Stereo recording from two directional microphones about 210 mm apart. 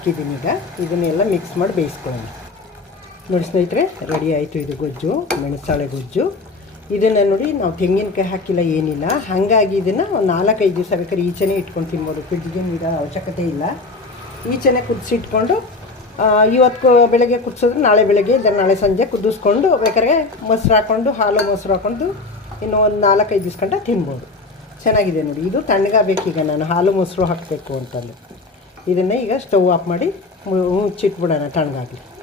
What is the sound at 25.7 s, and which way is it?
A woman's voice, 35° left (ahead or behind).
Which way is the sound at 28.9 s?
30° left (ahead or behind).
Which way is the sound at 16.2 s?
35° left (ahead or behind).